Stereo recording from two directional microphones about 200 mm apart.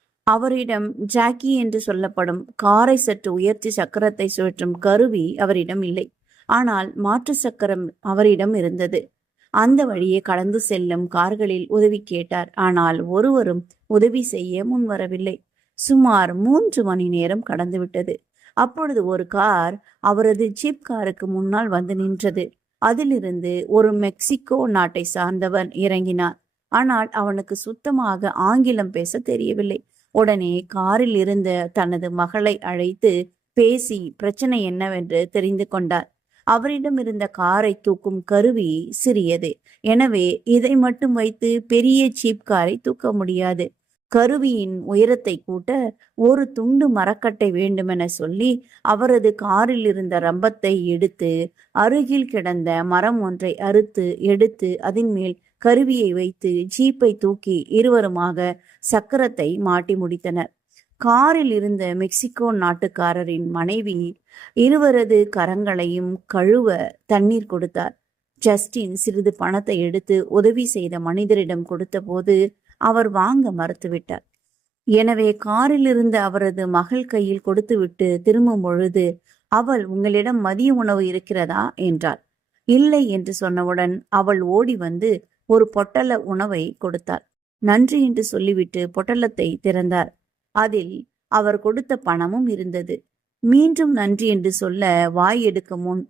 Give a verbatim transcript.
அவரிடம் ஜாக்கி என்று சொல்லப்படும் காரை சற்று உயர்த்தி சக்கரத்தை சுழற்றும் கருவி அவரிடம் இல்லை. ஆனால் மாற்று சக்கரம் அவரிடம் இருந்தது. அந்த வழியே கடந்து செல்லும் கார்களில் உதவி கேட்டார். ஆனால் ஒருவரும் உதவி செய்ய முன்வரவில்லை. சுமார் மூன்று மணி நேரம் கடந்துவிட்டது. அப்பொழுது ஒரு கார் அவரது ஜீப் காருக்கு முன்னால் வந்து நின்றது. அதிலிருந்து ஒரு மெக்சிகோ நாட்டை சார்ந்தவன் இறங்கினார். ஆனால் அவனுக்கு சுத்தமாக ஆங்கிலம் பேச தெரியவில்லை. உடனே காரில் இருந்த தனது மகளை அழைத்து பேசி பிரச்சனை என்னவென்று தெரிந்து கொண்டார். அவரிடம் இருந்த காரை தூக்கும் கருவி சிறியது. எனவே இதை மட்டும் வைத்து பெரிய ஜீப் காரை தூக்க முடியாது. கருவியின் உயரத்தை கூட்ட ஒரு துண்டு மரக்கட்டை வேண்டுமென சொல்லி அவரது காரில் இருந்த ரம்பத்தை எடுத்து அருகில் கிடந்த மரம் ஒன்றை அறுத்து எடுத்து அதன் மேல் கருவியை வைத்து ஜீப்பை தூக்கி இருவருமாக சக்கரத்தை மாட்டி முடித்தனர். காரில் இருந்த மெக்சிகோ நாட்டுக்காரரின் மனைவி இருவரது கரங்களையும் கழுவ தண்ணீர் கொடுத்தார். ஜஸ்டின் சிறிது பணத்தை எடுத்து உதவி செய்த மனிதரிடம் கொடுத்த போது அவர் வாங்க மறுத்துவிட்டார். எனவே காரில் இருந்த அவரது மகள் கையில் கொடுத்துவிட்டு திரும்பும் பொழுது அவள், உங்களிடம் மதிய உணவு இருக்கிறதா என்றாள். இல்லை என்று சொன்னவுடன் அவள் ஓடி வந்து ஒரு பொட்டல உணவை கொடுத்தாள். நன்றி என்று சொல்லிவிட்டு பொட்டலத்தை திறந்தார். அதில் அவர் கொடுத்த பணமும் இருந்தது. மீண்டும் நன்றி என்று சொல்ல வாய் எடுக்க முன்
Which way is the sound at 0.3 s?
5° right (ahead or behind).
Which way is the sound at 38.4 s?
10° right (ahead or behind).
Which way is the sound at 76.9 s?
10° right (ahead or behind).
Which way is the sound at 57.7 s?
10° right (ahead or behind).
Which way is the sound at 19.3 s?
10° right (ahead or behind).